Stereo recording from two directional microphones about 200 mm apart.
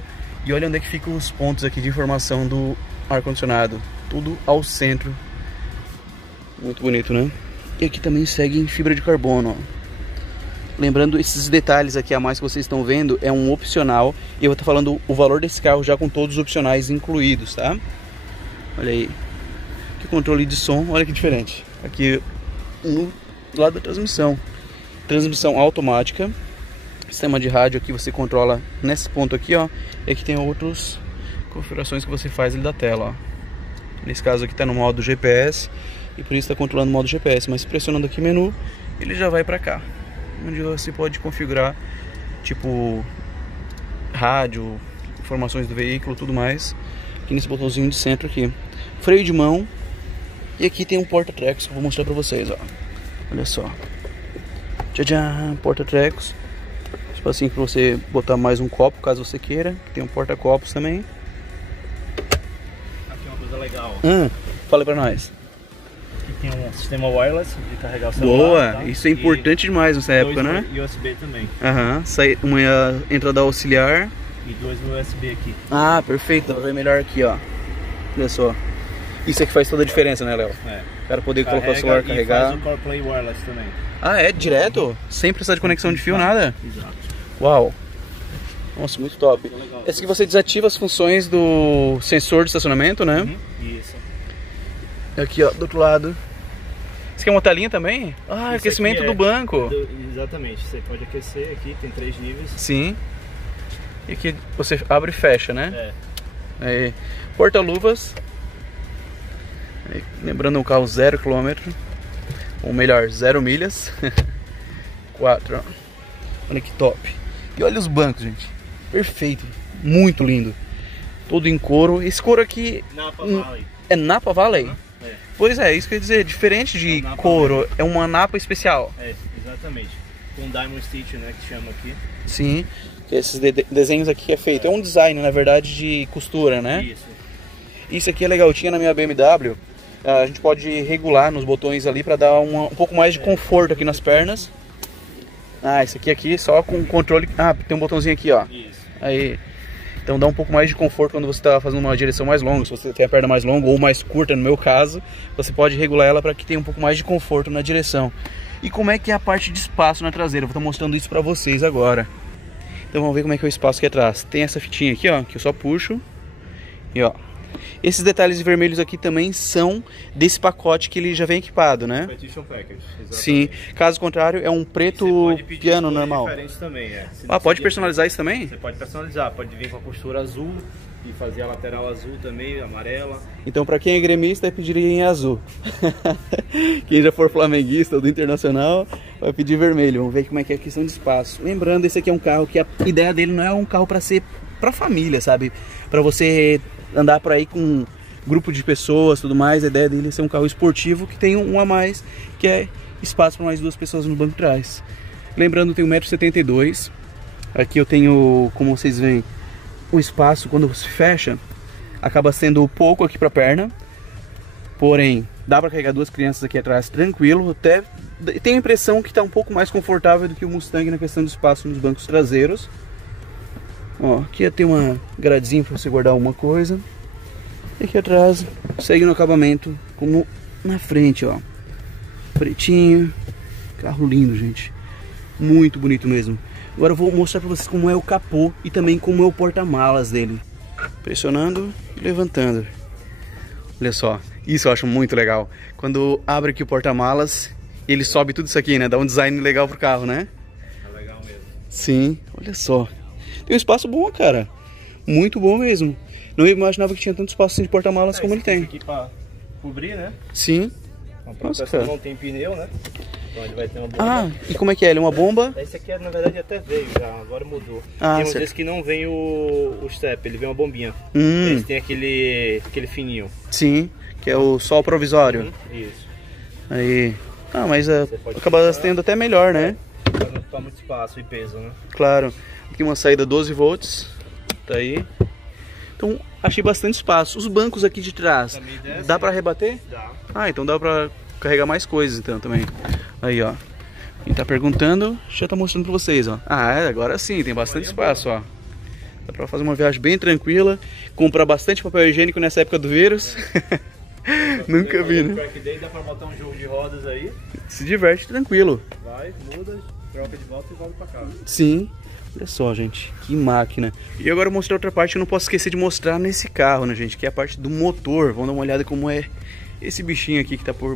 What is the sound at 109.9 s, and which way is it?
Speech, 15° right (ahead or behind).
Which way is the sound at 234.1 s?
55° right (ahead or behind).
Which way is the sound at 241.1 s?
15° right (ahead or behind).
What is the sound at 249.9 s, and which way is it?
Speech, 25° right (ahead or behind).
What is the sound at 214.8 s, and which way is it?
Speech, 50° right (ahead or behind).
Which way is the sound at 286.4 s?
40° right (ahead or behind).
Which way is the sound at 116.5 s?
40° right (ahead or behind).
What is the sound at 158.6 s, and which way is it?
Speech, 15° right (ahead or behind).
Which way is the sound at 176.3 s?
60° right (ahead or behind).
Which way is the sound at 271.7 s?
50° right (ahead or behind).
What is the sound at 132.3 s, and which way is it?
Speech, 15° right (ahead or behind).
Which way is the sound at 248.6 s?
5° right (ahead or behind).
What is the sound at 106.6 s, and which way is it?
Speech, 20° right (ahead or behind).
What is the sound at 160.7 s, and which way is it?
Speech, 35° right (ahead or behind).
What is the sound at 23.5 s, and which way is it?
Speech, 10° right (ahead or behind).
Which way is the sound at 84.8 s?
15° right (ahead or behind).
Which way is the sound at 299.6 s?
20° right (ahead or behind).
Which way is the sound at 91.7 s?
20° right (ahead or behind).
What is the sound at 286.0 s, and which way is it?
Speech, 25° right (ahead or behind).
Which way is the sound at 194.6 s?
40° right (ahead or behind).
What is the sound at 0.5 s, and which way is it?
Speech, 10° right (ahead or behind).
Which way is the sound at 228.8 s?
60° right (ahead or behind).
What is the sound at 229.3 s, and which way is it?
Speech, 55° right (ahead or behind).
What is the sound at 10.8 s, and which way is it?
Speech, 25° right (ahead or behind).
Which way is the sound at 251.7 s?
25° right (ahead or behind).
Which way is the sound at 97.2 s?
5° right (ahead or behind).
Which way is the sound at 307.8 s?
5° right (ahead or behind).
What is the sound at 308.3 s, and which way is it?
A man's voice, 20° right (ahead or behind).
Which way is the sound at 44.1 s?
10° right (ahead or behind).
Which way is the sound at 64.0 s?
35° right (ahead or behind).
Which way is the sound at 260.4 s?
20° right (ahead or behind).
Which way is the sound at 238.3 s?
45° right (ahead or behind).